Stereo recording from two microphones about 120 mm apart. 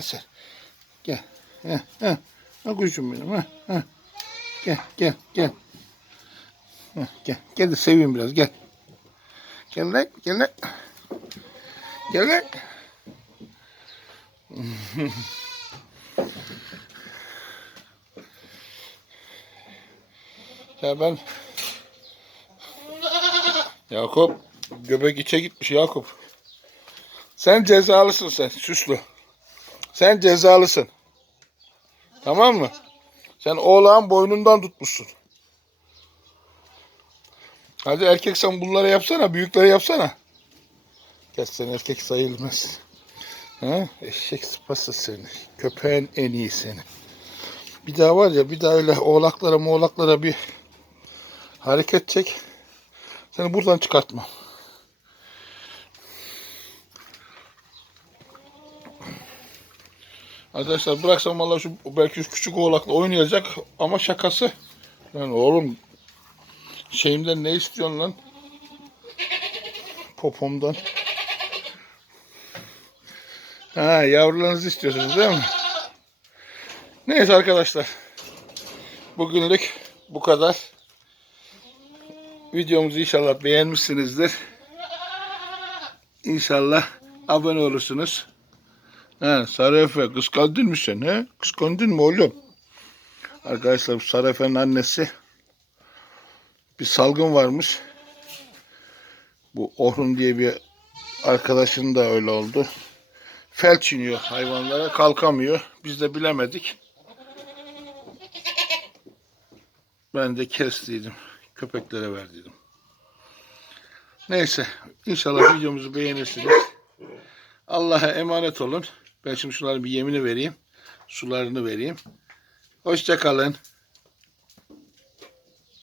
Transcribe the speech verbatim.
Sen. Gel. Heh, heh. Ha kuşum benim. Heh, heh. Gel, gel, gel. Heh, gel. Gel de seveyim biraz. Gel. Gel lan, gel lan. Gel lan. Ya ben Yakup göbek içe gitmiş Yakup. Sen cezalısın sen süslü. Sen cezalısın. Tamam mı? Sen oğlağın boynundan tutmuşsun. Hadi erkek sen bunları yapsana. Büyükleri yapsana. Gel sen erkek sayılmaz. Ha? Eşek sıpası seni. Köpeğin en iyi seni. Bir daha var ya bir daha öyle oğlaklara moğlaklara bir hareket çek. Seni buradan çıkartmam. Arkadaşlar bıraksam vallahi şu belki küçük oğlakla oynayacak ama şakası. Lan oğlum şeyimden ne istiyorsun lan? Popomdan. Ha yavrularınızı istiyorsunuz değil mi? Neyse arkadaşlar. Bugünlük bu kadar. Videomuzu inşallah beğenmişsinizdir. İnşallah abone olursunuz. Ha, Sarı Efe kıskandın mı sen? He? Kıskandın mı oğlum? Arkadaşlar bu Sarı Efe'nin annesi bir salgın varmış. Bu Orhun diye bir arkadaşın da öyle oldu. Felç iniyor hayvanlara, kalkamıyor. Biz de bilemedik. Ben de kestiydim. Köpeklere verdiydim. Neyse. İnşallah videomuzu beğenirsiniz. Allah'a emanet olun. Ben şimdi şunların bir yemini vereyim. Sularını vereyim. Hoşça kalın.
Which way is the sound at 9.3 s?
15° left (ahead or behind).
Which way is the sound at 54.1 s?
60° left (ahead or behind).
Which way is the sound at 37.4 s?
25° left (ahead or behind).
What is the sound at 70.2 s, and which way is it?
Speech, 30° left (ahead or behind).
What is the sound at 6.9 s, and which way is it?
Speech, 25° left (ahead or behind).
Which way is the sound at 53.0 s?
25° left (ahead or behind).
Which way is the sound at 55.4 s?
5° left (ahead or behind).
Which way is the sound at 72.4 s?
15° left (ahead or behind).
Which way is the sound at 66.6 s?
50° left (ahead or behind).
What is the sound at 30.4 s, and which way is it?
Speech, 25° left (ahead or behind).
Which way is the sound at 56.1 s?
15° left (ahead or behind).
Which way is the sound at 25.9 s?
25° left (ahead or behind).